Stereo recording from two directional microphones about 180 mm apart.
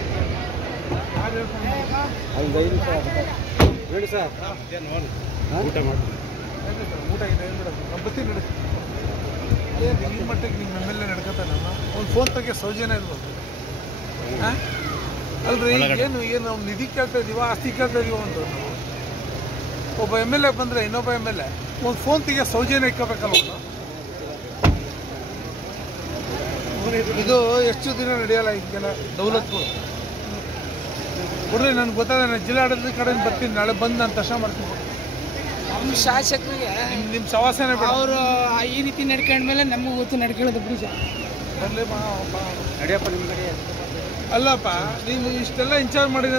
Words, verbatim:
ಹೇಳಿ ಸರ್ ಊಟ ಮಾಡಿ ಊಟ ಇದೆ ಬರ್ತೀನಿ ಈ ಮಟ್ಟಿಗೆ ನಿಮ್ಮ ಎಮ್ ಎಲ್ ಎ ನಡ್ಕೊತಾನಲ್ಲ ಒಂದು ಫೋನ್ ತೆಗೆ ಸೌಜನ್ಯ ಇರ್ಬೋದು ಹಾಂ ಅಲ್ರಿ ಏನು ಏನು ನಾವು ನಿಧಿ ಕೇಳ್ತಾ ಇದೀವ ಆಸ್ತಿ ಕೇಳ್ತಾ ಇದೀವ ಅಂತ ಒಬ್ಬ ಎಮ್ ಎಲ್ ಎ ಬಂದರೆ ಇನ್ನೊಬ್ಬ ಎಮ್ ಎಲ್ ಎ ಒಂದು ಫೋನ್ ತೆಗೆ ಸೌಜನ್ಯ ಇಕ್ಕೋಬೇಕಲ್ಲ ಇದು ಎಷ್ಟು ದಿನ ನಡೆಯಲ್ಲ ಈಗೆಲ್ಲ ದೌಲತ್ಗಳು ಕೊಡ್ರಿ ನನಗೆ ಗೊತ್ತಾಗ ನಾನು ಜಿಲ್ಲಾಡಳಿತ ಕಡೆಯಿಂದ ಬರ್ತೀನಿ ನಾಳೆ ಬಂದು ನಾನು ತಕ್ಷಣ ಮಾಡ್ತೀನಿ ನಮ್ಮ ಶಾಸಕರಿಗೆ ನಿಮ್ಮ ಸವಾಸನೆ ಅವರು ಈ ರೀತಿ ನಡ್ಕೊಂಡ್ಮೇಲೆ ನಮಗೂ ಗೊತ್ತು ನಡ್ಕೊಳ್ಳೋದು ಬಿಡಿ ಸರ್ ಬರಲಿ ನಡಿಯಪ್ಪ ನಿಮ್ಮ ಕಡೆ ಅಲ್ಲಪ್ಪ ನೀವು ಇಷ್ಟೆಲ್ಲ ಇನ್ಚಾರ್ಜ್ ಮಾಡಿದ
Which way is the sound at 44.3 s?
20° left (ahead or behind).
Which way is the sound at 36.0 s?
30° left (ahead or behind).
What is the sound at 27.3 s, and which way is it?
Speech, 20° left (ahead or behind).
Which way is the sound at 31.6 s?
15° left (ahead or behind).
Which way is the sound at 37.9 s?
40° left (ahead or behind).